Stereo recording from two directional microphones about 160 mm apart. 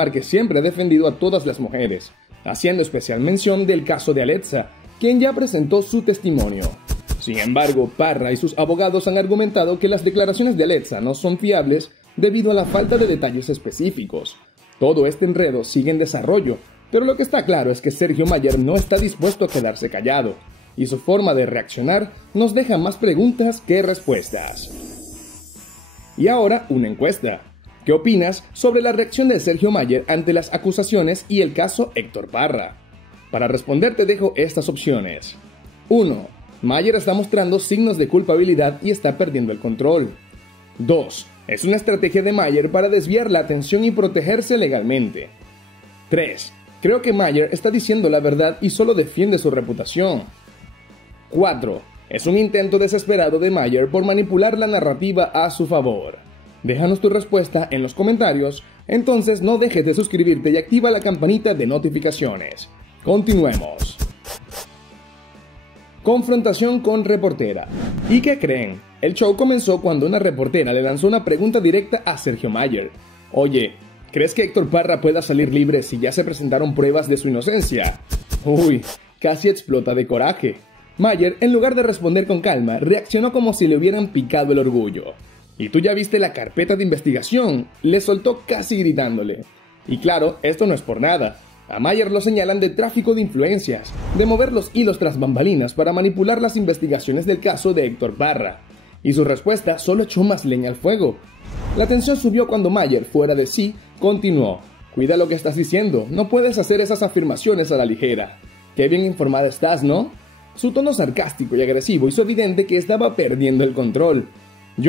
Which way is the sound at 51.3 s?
40° left (ahead or behind).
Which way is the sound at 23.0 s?
35° left (ahead or behind).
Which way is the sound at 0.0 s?
35° left (ahead or behind).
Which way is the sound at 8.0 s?
40° left (ahead or behind).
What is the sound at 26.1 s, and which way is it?
Speech, 40° left (ahead or behind).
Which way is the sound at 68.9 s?
40° left (ahead or behind).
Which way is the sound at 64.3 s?
Centre (ahead or behind).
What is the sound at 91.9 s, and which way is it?
Speech, 40° left (ahead or behind).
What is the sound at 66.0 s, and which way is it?
Speech, 30° left (ahead or behind).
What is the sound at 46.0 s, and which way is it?
Speech, 40° left (ahead or behind).